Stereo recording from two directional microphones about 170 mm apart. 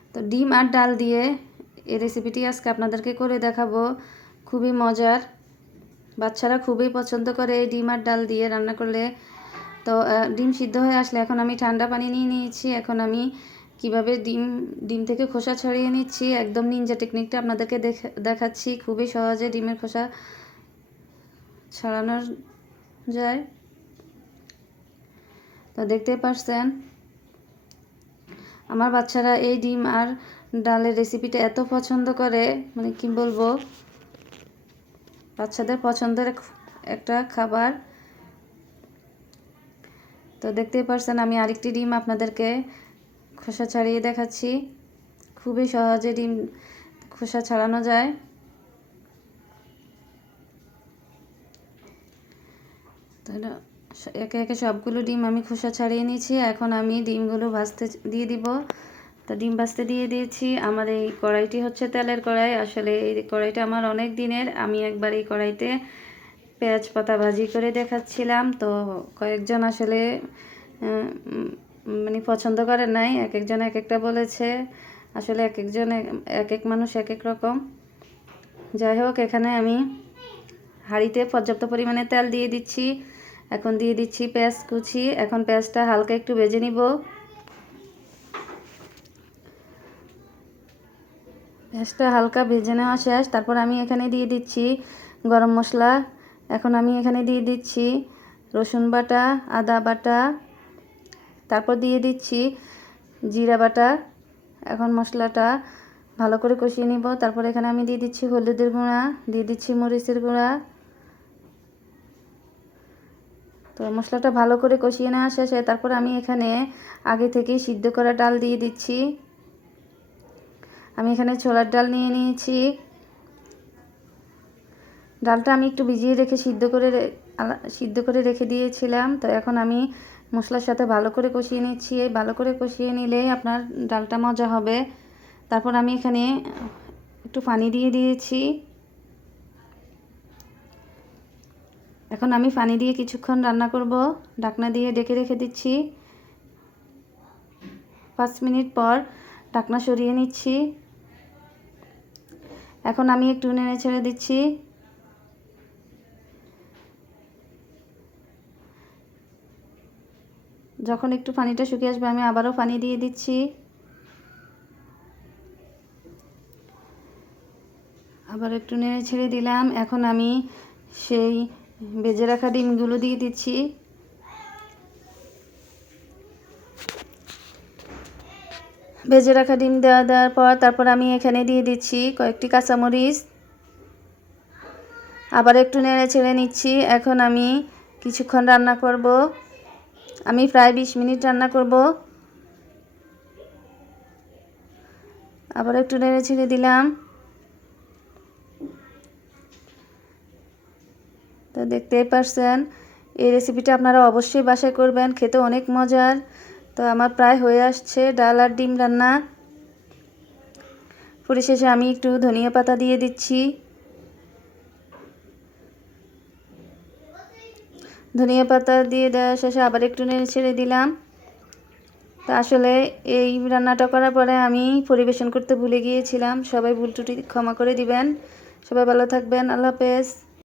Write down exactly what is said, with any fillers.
তো ডিম আর ডাল দিয়ে এই রেসিপিটি আজকে আপনাদেরকে করে দেখাবো। খুবই মজার, বাচ্চারা খুবই পছন্দ করে এই ডিম আর ডাল দিয়ে রান্না করলে। তো ডিম সিদ্ধ হয়ে আসলে এখন আমি ঠান্ডা পানি নিয়ে নিয়েছি। এখন আমি কিভাবে ডিম ডিম থেকে খোসা ছাড়িয়ে নিচ্ছি, একদম নিনজা টেকনিকটা আপনাদেরকে দেখাচ্ছি। খুবই সহজে ডিমের খোসা ছাড়ানো যায়। তো দেখতে পাচ্ছেন আমার বাচ্চারা এই ডিম আর ডালের রেসিপিটা এত পছন্দ করে, মানে কি বলবো, বাচ্চাদের পছন্দের একটা খাবার। তো দেখতেই পাচ্ছেন আমি আরেকটি ডিম আপনাদেরকে খোসা ছাড়িয়ে দেখাচ্ছি। খুবই সহজে ডিম খোসা ছাড়ানো যায়। তো একে একে সবগুলো ডিম আমি খোসা ছাড়িয়ে নিয়েছি। এখন আমি ডিমগুলো ভাজতে দিয়ে দিব। তো ডিম ভাজতে দিয়ে দিয়েছি। আমার এই কড়াইটি হচ্ছে তেলের কড়াই। আসলে এই কড়াইটা আমার অনেক দিনের। আমি একবার এই কড়াইতে পেঁয়াজ পাতা ভাজি করে দেখাচ্ছিলাম। তো কয়েকজন আসলে মানে পছন্দ করে নাই, এক একজন এক একটা বলেছে। আসলে এক একজন এক এক মানুষ এক এক রকম। যাই হোক, এখানে আমি হাঁড়িতে পর্যাপ্ত পরিমাণে তেল দিয়ে দিচ্ছি। এখন দিয়ে দিচ্ছি পেঁয়াজ কুচি। এখন পেঁয়াজটা হালকা একটু ভেজে নিব। পেঁয়াজটা হালকা ভেজে নেওয়া শেষ। তারপর আমি এখানে দিয়ে দিচ্ছি গরম মশলা। এখন আমি এখানে দিয়ে দিচ্ছি রসুন বাটা, আদা বাটা, তারপর দিয়ে দিচ্ছি জিরা বাটা। এখন মশলাটা ভালো করে কষিয়ে নিব। তারপর এখানে আমি দিয়ে দিচ্ছি হলুদের গুঁড়া, দিয়ে দিচ্ছি মরিচের গুঁড়া। তো মশলাটা ভালো করে কষিয়ে নেওয়া শেষে তারপর আমি এখানে আগে থেকে সিদ্ধ করা ডাল দিয়ে দিচ্ছি। আমি এখানে ছোলার ডাল নিয়ে নিয়েছি। ডালটা আমি একটু ভিজিয়ে রেখে সিদ্ধ করে সিদ্ধ করে রেখে দিয়েছিলাম। তো এখন আমি মশলার সাথে ভালো করে কষিয়ে নিচ্ছি। ভালো করে কষিয়ে নিলেই আপনার ডালটা মজা হবে। তারপর আমি এখানে একটু পানি দিয়ে দিয়েছি। এখন আমি পানি দিয়ে কিছুক্ষণ রান্না করব। ঢাকনা দিয়ে ঢেকে রেখে দিচ্ছি। পাঁচ মিনিট পর ঢাকনা সরিয়ে নিচ্ছি। এখন আমি একটু নেড়ে ছেড়ে দিচ্ছি। যখন একটু পানিটা শুকিয়ে আসবে আমি আবারও পানি দিয়ে দিচ্ছি। আবার একটু নেড়ে ছেড়ে দিলাম। এখন আমি সেই ভেজে রাখা ডিমগুলো দিয়ে দিচ্ছি। ভেজে রাখা ডিম দেওয়া দেওয়ার পর তারপর আমি এখানে দিয়ে দিচ্ছি কয়েকটি কাঁচামরিচ। আবার একটু নেড়ে ছেড়ে নিচ্ছি। এখন আমি কিছুক্ষণ রান্না করব। আমি প্রায় বিশ মিনিট রান্না করব। আবার একটু নেড়ে ছেড়ে দিলাম। তো দেখতেই পাচ্ছেন এই রেসিপিটা আপনারা অবশ্যই বাসায় করবেন, খেতে অনেক মজার। তো আমার প্রায় হয়ে আসছে ডাল আর ডিম রান্না। পরিশেষে আমি একটু ধনিয়া পাতা দিয়ে দিচ্ছি। ধনিয়া পাতা দিয়ে দেওয়া শেষে আবার একটু নেড়ে ছেড়ে দিলাম। তো আসলে এই রান্নাটা করার পরে আমি পরিবেশন করতে ভুলে গিয়েছিলাম। সবাই ভুল ত্রুটি ক্ষমা করে দিবেন। সবাই ভালো থাকবেন। আল্লাহ হাফেজ।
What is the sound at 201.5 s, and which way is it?
Speech, 15° left (ahead or behind).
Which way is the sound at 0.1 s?
20° left (ahead or behind).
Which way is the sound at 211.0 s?
15° left (ahead or behind).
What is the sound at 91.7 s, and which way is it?
A woman's voice, 15° left (ahead or behind).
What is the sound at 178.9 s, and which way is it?
Speech, 15° left (ahead or behind).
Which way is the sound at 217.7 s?
15° left (ahead or behind).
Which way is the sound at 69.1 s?
15° left (ahead or behind).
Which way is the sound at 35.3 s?
20° left (ahead or behind).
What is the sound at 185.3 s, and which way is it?
Speech, 15° left (ahead or behind).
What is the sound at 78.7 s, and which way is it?
A woman's voice, 10° left (ahead or behind).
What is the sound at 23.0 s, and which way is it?
Speech, 20° left (ahead or behind).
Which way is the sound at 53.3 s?
20° left (ahead or behind).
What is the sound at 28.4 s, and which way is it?
Speech, 25° left (ahead or behind).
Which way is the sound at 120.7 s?
15° left (ahead or behind).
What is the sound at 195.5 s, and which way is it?
Speech, 15° left (ahead or behind).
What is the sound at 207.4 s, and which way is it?
Speech, 15° left (ahead or behind).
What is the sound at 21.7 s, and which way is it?
A woman's voice, 20° left (ahead or behind).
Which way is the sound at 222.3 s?
10° left (ahead or behind).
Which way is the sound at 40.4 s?
15° left (ahead or behind).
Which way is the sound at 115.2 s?
15° left (ahead or behind).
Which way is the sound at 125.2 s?
15° left (ahead or behind).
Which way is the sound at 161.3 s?
10° left (ahead or behind).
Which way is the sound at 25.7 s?
20° left (ahead or behind).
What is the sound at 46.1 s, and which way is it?
Speech, 20° left (ahead or behind).